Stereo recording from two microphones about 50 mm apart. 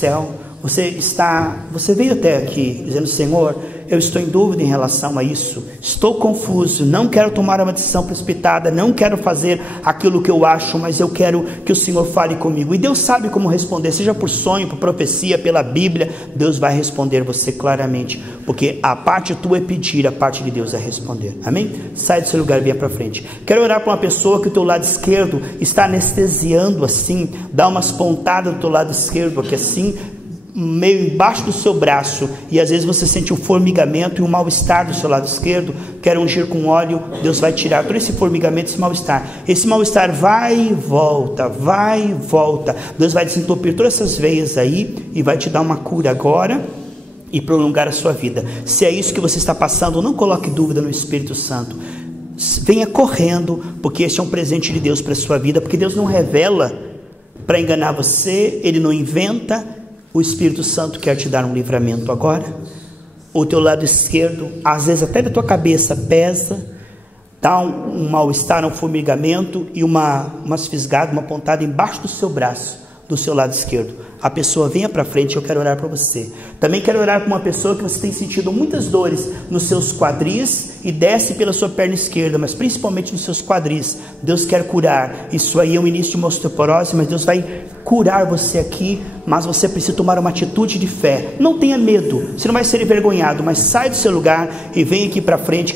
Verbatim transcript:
céu, você está, você veio até aqui dizendo: Senhor, eu estou em dúvida em relação a isso, estou confuso, não quero tomar uma decisão precipitada, não quero fazer aquilo que eu acho, mas eu quero que o Senhor fale comigo. E Deus sabe como responder, seja por sonho, por profecia, pela Bíblia. Deus vai responder você claramente, porque a parte tua é pedir, a parte de Deus é responder. Amém? Sai do seu lugar e venha para frente. Quero orar para uma pessoa que o teu lado esquerdo está anestesiando assim, dá umas pontadas do teu lado esquerdo aqui assim, meio embaixo do seu braço, e às vezes você sente um formigamento e um mal-estar do seu lado esquerdo. Quero ungir com óleo, Deus vai tirar todo esse formigamento, esse mal-estar. Esse mal-estar vai e volta, vai e volta. Deus vai desentupir todas essas veias aí e vai te dar uma cura agora e prolongar a sua vida. Se é isso que você está passando, não coloque dúvida no Espírito Santo. Venha correndo, porque esse é um presente de Deus para a sua vida, porque Deus não revela para enganar você, Ele não inventa. O Espírito Santo quer te dar um livramento agora. O teu lado esquerdo, às vezes até da tua cabeça pesa, dá um, um mal-estar, um formigamento e uma, uma fisgada, uma pontada embaixo do seu braço, do seu lado esquerdo. A pessoa venha para frente, eu quero orar para você. Também quero orar para uma pessoa que você tem sentido muitas dores nos seus quadris e desce pela sua perna esquerda, mas principalmente nos seus quadris. Deus quer curar. Isso aí é o início de uma osteoporose, mas Deus vai curar você aqui, mas você precisa tomar uma atitude de fé. Não tenha medo, você não vai ser envergonhado, mas sai do seu lugar e vem aqui para frente.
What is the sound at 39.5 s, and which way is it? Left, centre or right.
A man's voice, centre.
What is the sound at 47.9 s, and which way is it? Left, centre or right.
A man's voice, right.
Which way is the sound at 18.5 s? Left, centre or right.
Centre.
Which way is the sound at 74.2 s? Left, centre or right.
Centre.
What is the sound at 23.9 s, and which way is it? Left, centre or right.
A man's voice, right.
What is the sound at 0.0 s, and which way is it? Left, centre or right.
A man's voice, right.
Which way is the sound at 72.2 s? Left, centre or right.
Right.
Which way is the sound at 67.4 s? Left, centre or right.
Right.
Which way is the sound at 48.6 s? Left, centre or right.
Centre.